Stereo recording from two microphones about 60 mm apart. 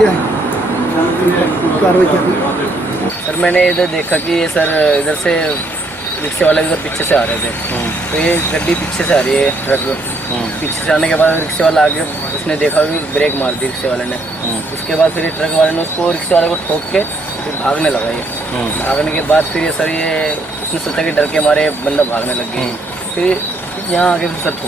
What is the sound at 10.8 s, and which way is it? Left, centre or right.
Speech, centre.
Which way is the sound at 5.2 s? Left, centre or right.
Centre.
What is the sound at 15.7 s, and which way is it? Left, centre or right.
Speech, left.